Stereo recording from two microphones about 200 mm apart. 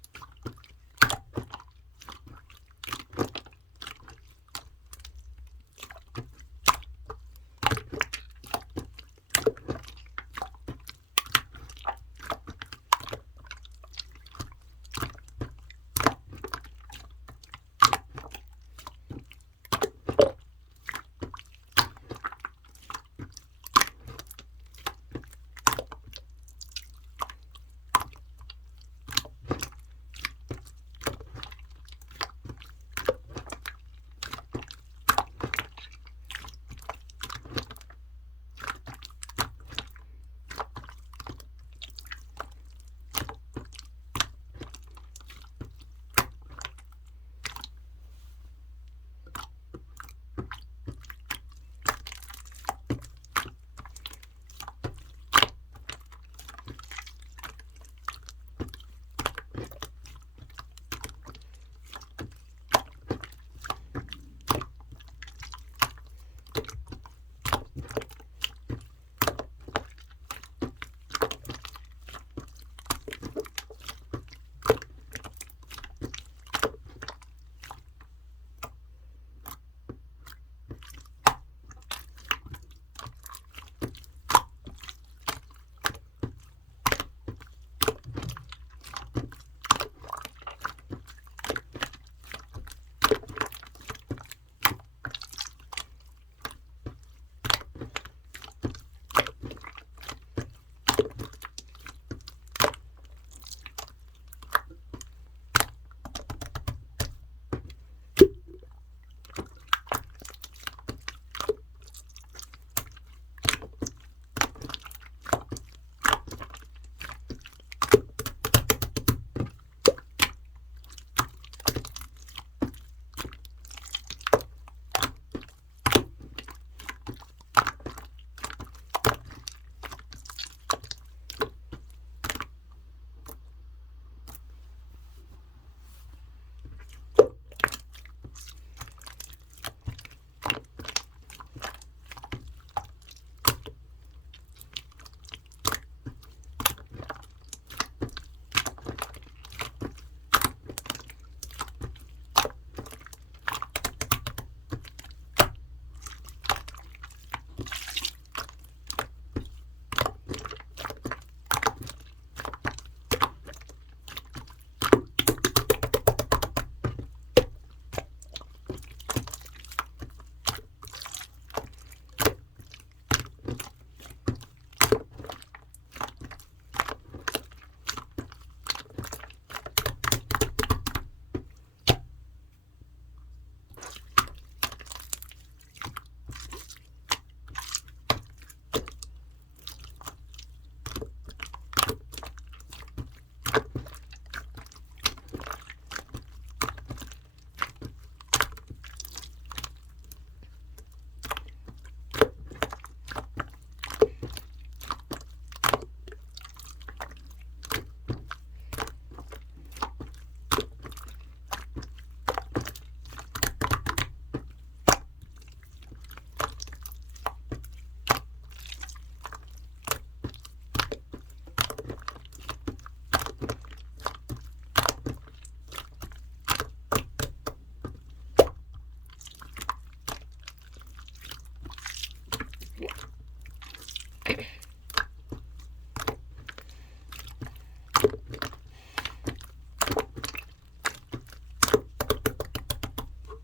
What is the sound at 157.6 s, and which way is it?
Water, 35° right (ahead or behind).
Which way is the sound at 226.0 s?
15° right (ahead or behind).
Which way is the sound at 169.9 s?
15° right (ahead or behind).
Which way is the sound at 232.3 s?
5° right (ahead or behind).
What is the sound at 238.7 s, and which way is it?
Typing, centre (ahead or behind).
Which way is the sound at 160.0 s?
25° right (ahead or behind).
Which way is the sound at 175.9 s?
Centre (ahead or behind).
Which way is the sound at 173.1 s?
25° right (ahead or behind).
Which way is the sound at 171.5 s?
15° right (ahead or behind).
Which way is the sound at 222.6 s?
10° right (ahead or behind).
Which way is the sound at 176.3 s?
10° right (ahead or behind).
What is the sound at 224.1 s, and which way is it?
Crunch, 10° right (ahead or behind).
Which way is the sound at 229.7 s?
15° right (ahead or behind).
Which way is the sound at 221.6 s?
10° right (ahead or behind).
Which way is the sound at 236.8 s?
5° right (ahead or behind).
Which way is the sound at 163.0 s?
15° right (ahead or behind).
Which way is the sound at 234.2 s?
5° right (ahead or behind).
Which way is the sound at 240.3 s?
5° right (ahead or behind).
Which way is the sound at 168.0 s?
10° right (ahead or behind).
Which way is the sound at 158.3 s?
15° right (ahead or behind).